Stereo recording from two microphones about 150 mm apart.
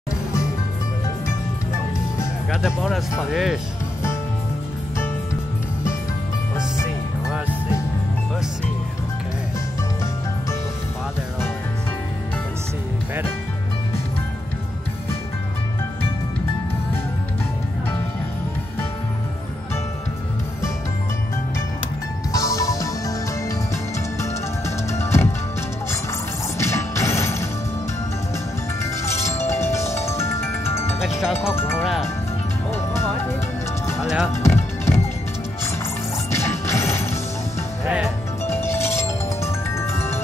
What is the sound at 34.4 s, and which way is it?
Music, 15° left (ahead or behind).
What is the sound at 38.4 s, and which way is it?
Music, 15° left (ahead or behind).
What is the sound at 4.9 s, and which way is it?
Music, 15° left (ahead or behind).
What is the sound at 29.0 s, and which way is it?
Music, 20° left (ahead or behind).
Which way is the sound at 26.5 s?
20° left (ahead or behind).